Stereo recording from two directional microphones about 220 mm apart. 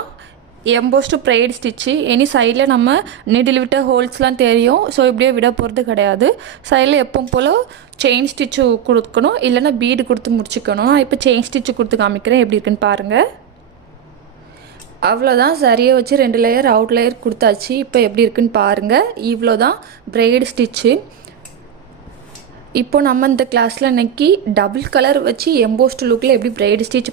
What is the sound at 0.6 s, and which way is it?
Speech, 55° right (ahead or behind).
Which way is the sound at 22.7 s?
45° right (ahead or behind).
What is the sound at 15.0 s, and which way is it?
A woman's voice, 45° right (ahead or behind).